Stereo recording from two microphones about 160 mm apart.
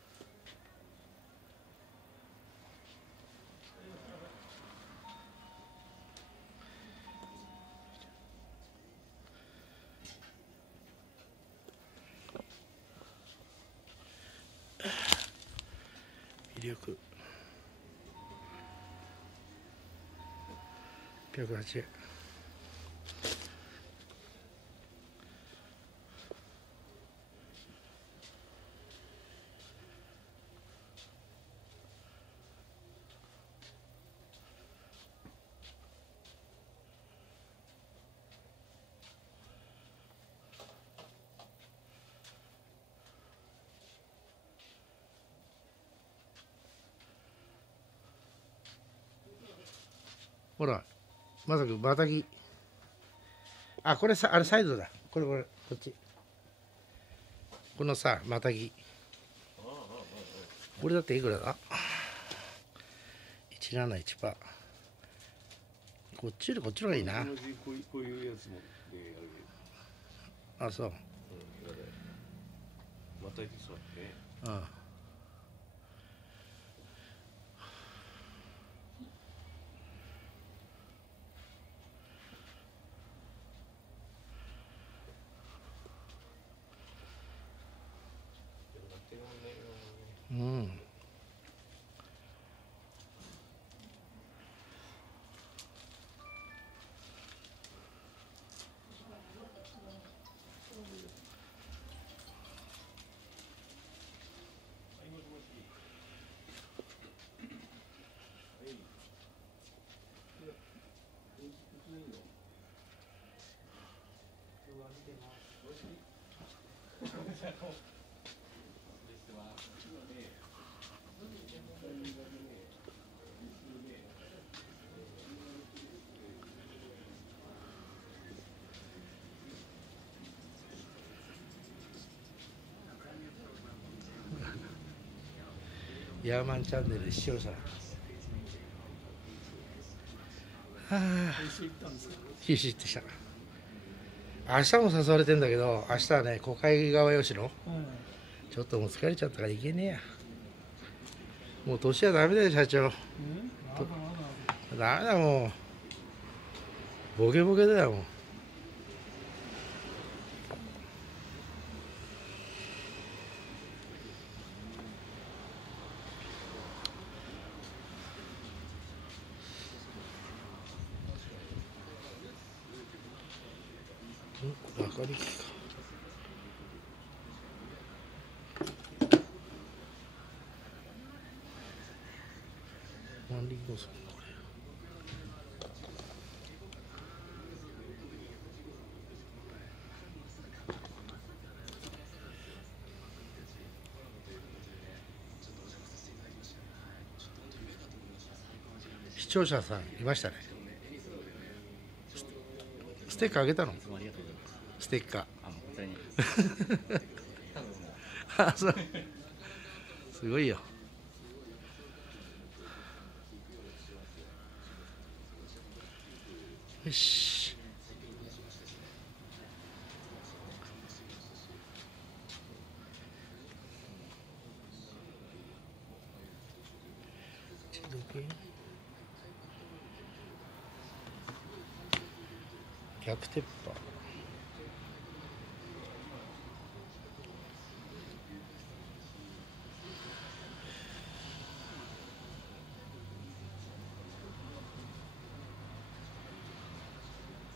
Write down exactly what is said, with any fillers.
微力ひゃくはちえん。ほら、まさくバタギ。あ、これさ、あれサイドだ。これこれ、こっち。このさ、またぎ。これだっていくらだ ?いちなないちパー。こっちよりこっちの方がいいな。あ、そう。またいてそうだね。うん。うん。ヤーマンチャンネル視聴者。はあ、九州行ってきた。明日も誘われてんだけど、明日はね、小海川吉野、うん、ちょっともう疲れちゃったから行けねえや。もう年はダメだよ、社長。うん、ダメだもう。ボケボケだよ、もう。明かりか。ワンリンゴさんこれ。視聴者さんいましたね。ステッカーあげたの？ステッカー。あ、そう。すごいよ。よし。逆鉄板。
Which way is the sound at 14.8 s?
Centre (ahead or behind).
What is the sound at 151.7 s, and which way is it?
Speech, centre (ahead or behind).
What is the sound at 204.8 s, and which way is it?
Speech, centre (ahead or behind).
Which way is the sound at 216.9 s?
5° left (ahead or behind).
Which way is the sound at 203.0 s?
Centre (ahead or behind).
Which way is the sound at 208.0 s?
Centre (ahead or behind).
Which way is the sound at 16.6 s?
5° right (ahead or behind).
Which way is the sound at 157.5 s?
5° right (ahead or behind).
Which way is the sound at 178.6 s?
20° left (ahead or behind).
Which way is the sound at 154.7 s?
5° right (ahead or behind).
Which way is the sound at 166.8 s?
5° right (ahead or behind).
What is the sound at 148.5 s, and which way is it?
Speech, 5° left (ahead or behind).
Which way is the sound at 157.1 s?
10° right (ahead or behind).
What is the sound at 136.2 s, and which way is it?
Speech, 5° left (ahead or behind).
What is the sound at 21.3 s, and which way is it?
Speech, 5° right (ahead or behind).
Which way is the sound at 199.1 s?
5° right (ahead or behind).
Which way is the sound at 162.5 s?
50° right (ahead or behind).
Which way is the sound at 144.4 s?
5° right (ahead or behind).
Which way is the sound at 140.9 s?
Centre (ahead or behind).